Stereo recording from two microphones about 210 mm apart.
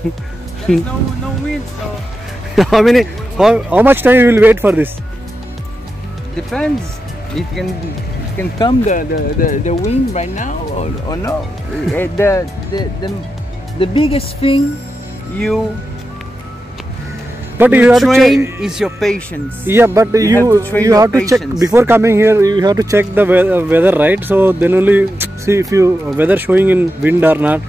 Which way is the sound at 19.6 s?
10° right (ahead or behind).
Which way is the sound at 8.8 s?
40° left (ahead or behind).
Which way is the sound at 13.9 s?
25° left (ahead or behind).